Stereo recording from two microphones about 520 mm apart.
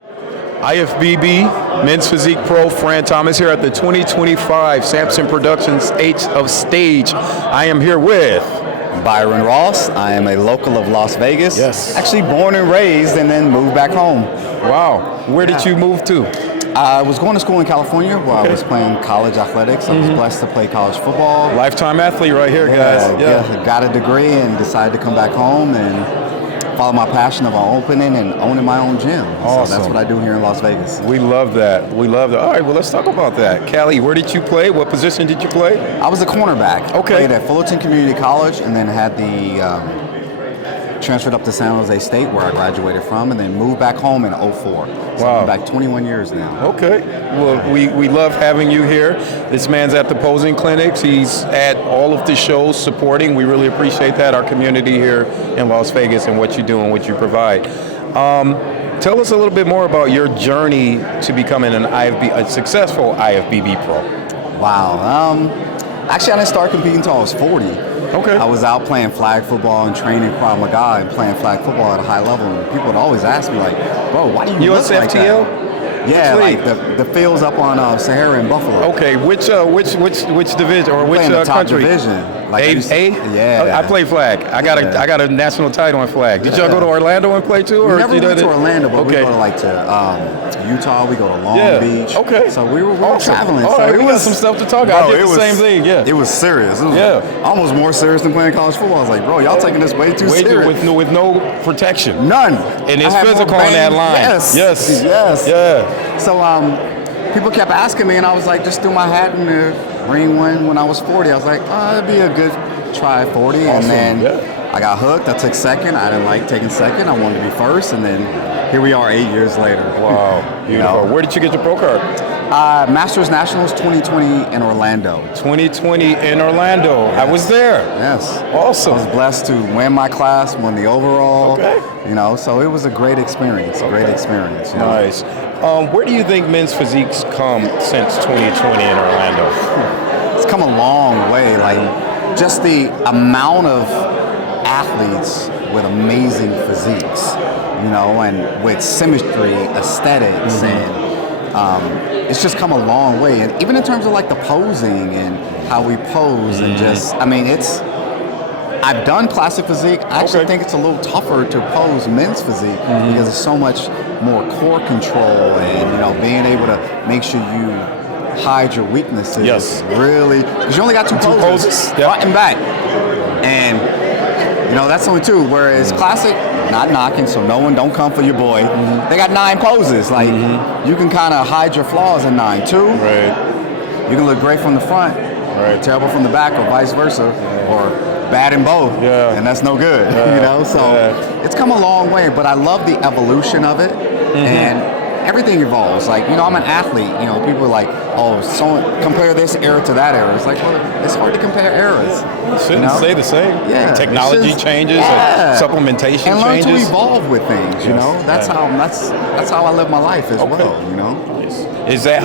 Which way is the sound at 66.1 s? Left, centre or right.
Left.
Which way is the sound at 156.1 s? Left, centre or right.
Left.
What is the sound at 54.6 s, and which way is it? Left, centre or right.
Speech, right.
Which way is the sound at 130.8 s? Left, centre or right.
Left.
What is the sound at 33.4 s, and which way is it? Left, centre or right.
Speech, right.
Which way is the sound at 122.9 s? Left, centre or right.
Left.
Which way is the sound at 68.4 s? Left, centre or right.
Left.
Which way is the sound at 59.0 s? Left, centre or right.
Right.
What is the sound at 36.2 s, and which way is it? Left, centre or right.
Speech, left.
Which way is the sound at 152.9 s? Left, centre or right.
Left.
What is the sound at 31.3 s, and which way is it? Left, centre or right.
Speech, right.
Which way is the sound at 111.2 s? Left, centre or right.
Left.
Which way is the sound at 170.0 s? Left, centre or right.
Left.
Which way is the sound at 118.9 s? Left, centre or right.
Left.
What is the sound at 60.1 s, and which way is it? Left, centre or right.
Speech, right.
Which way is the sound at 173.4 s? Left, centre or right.
Left.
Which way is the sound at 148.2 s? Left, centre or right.
Left.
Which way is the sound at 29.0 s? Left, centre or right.
Left.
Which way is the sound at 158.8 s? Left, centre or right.
Left.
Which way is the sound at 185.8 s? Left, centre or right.
Left.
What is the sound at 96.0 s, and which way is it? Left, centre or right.
Speech, left.